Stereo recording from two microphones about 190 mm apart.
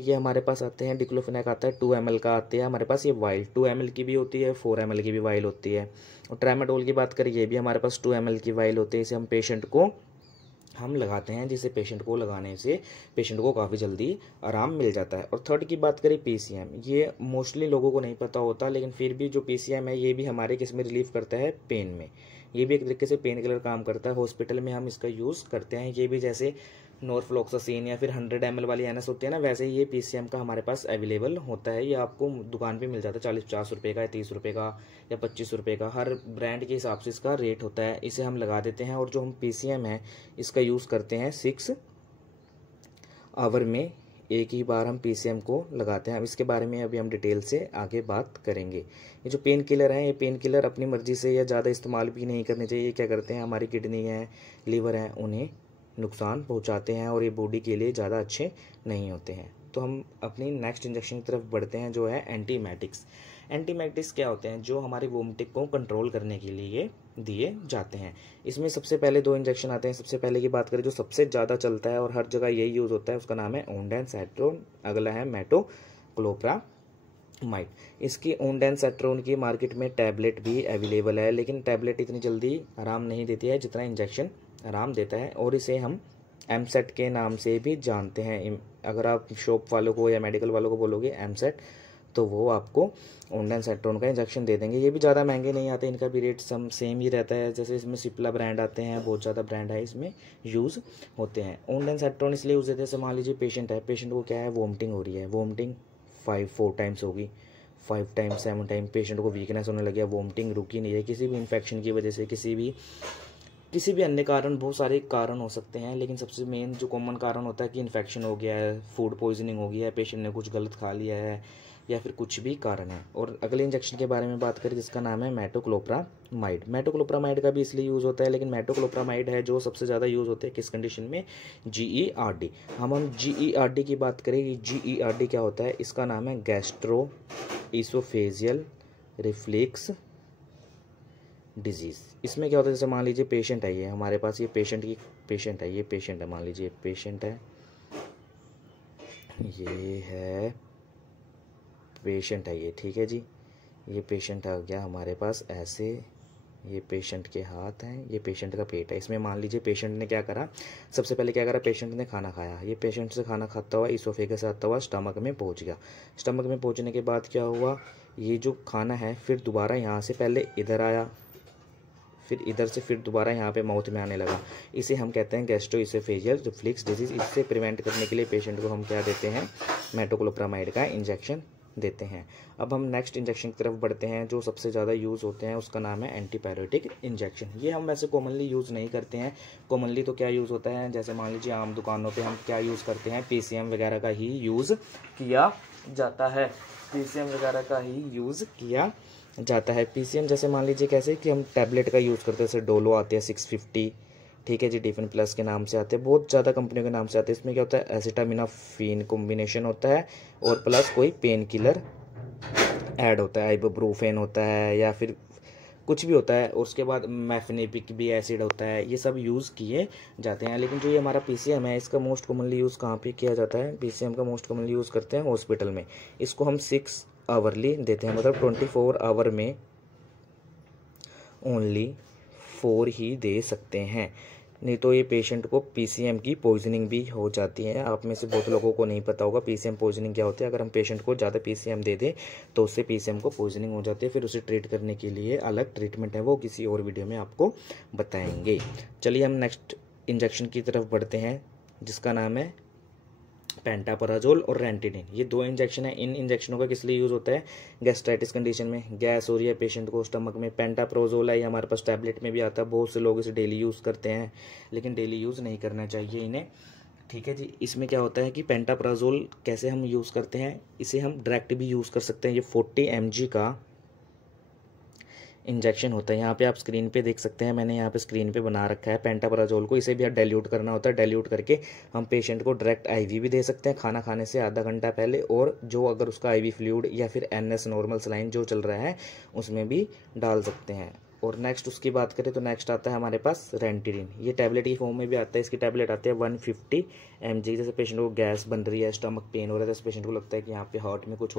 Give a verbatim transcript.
ये हमारे पास आते हैं डिक्लोफेनाक आता है टू एम एल का आते हैं हमारे पास ये वाइल, टू एम एल की भी होती है, फोर एम एल की भी वाइल होती है। और ट्रामाडोल की बात करें ये भी हमारे पास टू एम एल की वाइल होती है। इसे हम पेशेंट को हम लगाते हैं, जिससे पेशेंट को लगाने से पेशेंट को काफ़ी जल्दी आराम मिल जाता है। और थर्ड की बात करें पी सी एम, ये मोस्टली लोगों को नहीं पता होता, लेकिन फिर भी जो पी सी एम है ये भी हमारे किस में रिलीफ करता है, पेन में। ये भी एक तरीके से पेन किलर काम करता है, हॉस्पिटल में हम इसका यूज़ करते हैं। ये भी जैसे नॉर्फ्लॉक्सासिन या फिर हंड्रेड एम एल वाली एन एस होती है ना, वैसे ही ये पी सी एम का हमारे पास अवेलेबल होता है। ये आपको दुकान पे मिल जाता है चालीस पचास रुपये का, या तीस रुपये का, या पच्चीस रुपये का, हर ब्रांड के हिसाब से इसका रेट होता है। इसे हम लगा देते हैं और जो हम पी सी एम है इसका यूज़ करते हैं सिक्स आवर में एक ही बार हम पी सी एम को लगाते हैं। अब इसके बारे में अभी हम डिटेल से आगे बात करेंगे। ये जो पेन किलर हैं, ये पेन किलर अपनी मर्जी से या ज़्यादा इस्तेमाल भी नहीं करने चाहिए। ये क्या करते हैं, हमारी किडनी है, लीवर है, उन्हें नुकसान पहुंचाते हैं और ये बॉडी के लिए ज़्यादा अच्छे नहीं होते हैं। तो हम अपनी नेक्स्ट इंजेक्शन की तरफ बढ़ते हैं, जो है एंटीमेटिक्स। एंटीमेटिक्स क्या होते हैं, जो हमारी वोमिटिंग को कंट्रोल करने के लिए दिए जाते हैं। इसमें सबसे पहले दो इंजेक्शन आते हैं। सबसे पहले की बात करें, जो सबसे ज़्यादा चलता है और हर जगह यही यूज़ होता है, उसका नाम है ओंडेनसेट्रोन। अगला है मेटोक्लोप्रामाइड। इसकी ओंडेनसेट्रोन की मार्केट में टैबलेट भी अवेलेबल है, लेकिन टैबलेट इतनी जल्दी आराम नहीं देती है जितना इंजेक्शन आराम देता है, और इसे हम एमसेट के नाम से भी जानते हैं। अगर आप शॉप वालों को या मेडिकल वालों को बोलोगे एमसेट, तो वो आपको ओंडेनसेट्रोन का इंजेक्शन दे देंगे। ये भी ज़्यादा महंगे नहीं आते, इनका भी रेट सम सेम ही रहता है। जैसे इसमें सिप्ला ब्रांड आते हैं, बहुत ज़्यादा ब्रांड है, इसमें यूज़ होते हैं। ओंडेनसेट्रोन इसलिए यूज़ होते हैं, मान लीजिए पेशेंट है, पेशेंट को क्या है, वोमिटिंग हो रही है, वोमिटिंग फाइव फोर टाइम्स होगी, five time seven time patient को वीकनेस होने लगी है, वोमिटिंग रुकी नहीं है, किसी भी इन्फेक्शन की वजह से, किसी भी किसी भी अन्य कारण, बहुत सारे कारण हो सकते हैं, लेकिन सबसे मेन जो कॉमन कारण होता है कि इन्फेक्शन हो गया है, फूड पॉइजनिंग हो गया है, पेशेंट ने कुछ गलत खा लिया है, या फिर कुछ भी कारण है। और अगले इंजेक्शन के बारे में बात करें, जिसका नाम है मेटोक्लोप्रामाइड। मेटोक्लोप्रामाइड का भी इसलिए यूज़ होता है, लेकिन मेटोक्लोप्रामाइड है जो सबसे ज़्यादा यूज़ होते हैं किस कंडीशन में, जी ई आर डी। हम हम जी ई आर डी की बात करें, ये जी ई आर डी क्या होता है, इसका नाम है गैस्ट्रो ईसोफेजियल रिफ्लक्स डिजीज़। इसमें क्या होता है, जैसे मान लीजिए पेशेंट है, ये हमारे पास ये पेशेंट की पेशेंट है ये पेशेंट है मान लीजिए पेशेंट है, ये है पेशेंट है ये, ठीक है जी। ये पेशेंट आ गया हमारे पास ऐसे, ये पेशेंट के हाथ हैं, ये पेशेंट का पेट है। इसमें मान लीजिए पेशेंट ने क्या करा, सबसे पहले क्या करा, पेशेंट ने खाना खाया। ये पेशेंट से खाना खाता हुआ इसोफेगस से आता हुआ स्टमक में पहुंच गया। स्टमक में पहुंचने के बाद क्या हुआ, ये जो खाना है फिर दोबारा यहाँ से पहले इधर आया, फिर इधर से फिर दोबारा यहाँ पे माउथ में आने लगा। इसे हम कहते हैं गैस्ट्रोइसोफेजियल रिफ्लक्स डिजीज। इससे प्रिवेंट करने के लिए पेशेंट को हम क्या देते हैं, मेटोक्लोप्रामाइड का इंजेक्शन देते हैं। अब हम नेक्स्ट इंजेक्शन की तरफ बढ़ते हैं, जो सबसे ज़्यादा यूज़ होते हैं उसका नाम है एंटीपायरेटिक इंजेक्शन। ये हम वैसे कॉमनली यूज़ नहीं करते हैं। कॉमनली तो क्या यूज़ होता है, जैसे मान लीजिए आम दुकानों पे हम क्या यूज़ करते हैं, पीसीएम वगैरह का ही यूज़ किया जाता है। पीसीएम वगैरह का ही यूज़ किया जाता है। पीसीएम जैसे मान लीजिए कैसे कि हम टैबलेट का यूज़ करते हैं, जैसे डोलो आते हैं सिक्स फिफ्टी, ठीक है जी, डिफिन प्लस के नाम से आते हैं, बहुत ज़्यादा कंपनियों के नाम से आते हैं। इसमें क्या होता है, एसिटामिनोफेन कॉम्बिनेशन होता है और प्लस कोई पेन किलर ऐड होता है, आइबुप्रोफेन होता है या फिर कुछ भी होता है। और उसके बाद मैफेनेपिक भी एसिड होता है, ये सब यूज़ किए जाते हैं। लेकिन जो ये हमारा पीसीएम है, इसका मोस्ट कॉमनली यूज़ कहाँ पे किया जाता है, पीसीएम का मोस्ट कॉमनली यूज़ करते हैं हॉस्पिटल में। इसको हम सिक्स आवरली देते हैं, मतलब ट्वेंटी फोर आवर में ओनली फोर ही दे सकते हैं, नहीं तो ये पेशेंट को पीसीएम की पॉइजनिंग भी हो जाती है। आप में से बहुत लोगों को नहीं पता होगा पीसीएम पॉइजनिंग क्या होती है। अगर हम पेशेंट को ज़्यादा पीसीएम दे दें तो उससे पीसीएम को पॉइजनिंग हो जाती है। फिर उसे ट्रीट करने के लिए अलग ट्रीटमेंट है, वो किसी और वीडियो में आपको बताएंगे। चलिए हम नेक्स्ट इंजेक्शन की तरफ बढ़ते हैं, जिसका नाम है पेंटापराजोल और रेंटिडिन। ये दो इंजेक्शन है। इन इंजेक्शनों का किस लिए यूज़ होता है, गैस्ट्राइटिस कंडीशन में, गैस हो रही है पेशेंट को स्टमक में। पेंटापराजोल है, ये हमारे पास टैबलेट में भी आता है। बहुत से लोग इसे डेली यूज़ करते हैं, लेकिन डेली यूज़ नहीं करना चाहिए इन्हें, ठीक है जी। इसमें क्या होता है कि पेंटापराजोल कैसे हम यूज़ करते हैं, इसे हम डायरेक्ट भी यूज़ कर सकते हैं। ये फोर्टी एम जी का इंजेक्शन होता है। यहाँ पे आप स्क्रीन पे देख सकते हैं, मैंने यहाँ पे स्क्रीन पे बना रखा है पेंटापराजोल को। इसे भी डाइल्यूट करना होता है। डाइल्यूट करके हम पेशेंट को डायरेक्ट आईवी भी दे सकते हैं खाना खाने से आधा घंटा पहले, और जो अगर उसका आईवी फ्लूइड या फिर एनएस नॉर्मल सलाइन जो चल रहा है उसमें भी डाल सकते हैं। और नेक्स्ट उसकी बात करें तो नेक्स्ट आता है हमारे पास रेंटिडिन। ये टैबलेट की फॉर्म में भी आता है। इसकी टैबलेट आती है वन फिफ्टी एम जी। जैसे पेशेंट को गैस बन रही है, स्टमक पेन हो रहा है, जैसे पेशेंट को लगता है कि यहाँ पे हार्ट में कुछ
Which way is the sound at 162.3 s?
20° left (ahead or behind).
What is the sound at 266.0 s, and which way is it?
Speech, 25° left (ahead or behind).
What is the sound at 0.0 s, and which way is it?
Speech, 20° left (ahead or behind).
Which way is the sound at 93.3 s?
20° left (ahead or behind).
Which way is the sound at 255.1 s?
30° left (ahead or behind).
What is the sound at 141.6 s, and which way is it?
Speech, 20° left (ahead or behind).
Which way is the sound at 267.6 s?
40° left (ahead or behind).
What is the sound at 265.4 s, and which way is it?
Speech, 15° left (ahead or behind).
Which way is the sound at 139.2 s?
20° left (ahead or behind).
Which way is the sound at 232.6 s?
10° left (ahead or behind).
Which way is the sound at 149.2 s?
20° left (ahead or behind).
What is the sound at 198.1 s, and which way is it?
Speech, 20° left (ahead or behind).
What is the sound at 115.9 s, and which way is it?
Speech, 30° left (ahead or behind).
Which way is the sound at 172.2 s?
20° left (ahead or behind).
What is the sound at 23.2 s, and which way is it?
Speech, 20° left (ahead or behind).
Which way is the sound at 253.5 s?
35° left (ahead or behind).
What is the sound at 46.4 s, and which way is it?
Speech, 20° left (ahead or behind).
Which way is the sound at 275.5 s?
25° left (ahead or behind).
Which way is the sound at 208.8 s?
20° left (ahead or behind).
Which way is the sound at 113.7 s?
30° left (ahead or behind).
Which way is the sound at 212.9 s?
15° left (ahead or behind).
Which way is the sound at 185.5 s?
20° left (ahead or behind).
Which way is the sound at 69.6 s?
20° left (ahead or behind).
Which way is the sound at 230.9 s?
15° left (ahead or behind).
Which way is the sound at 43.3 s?
20° left (ahead or behind).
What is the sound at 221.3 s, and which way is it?
Speech, 20° left (ahead or behind).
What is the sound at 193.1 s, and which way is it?
Speech, 20° left (ahead or behind).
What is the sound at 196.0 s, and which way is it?
Speech, 10° left (ahead or behind).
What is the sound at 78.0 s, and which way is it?
Speech, 15° left (ahead or behind).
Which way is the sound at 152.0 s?
20° left (ahead or behind).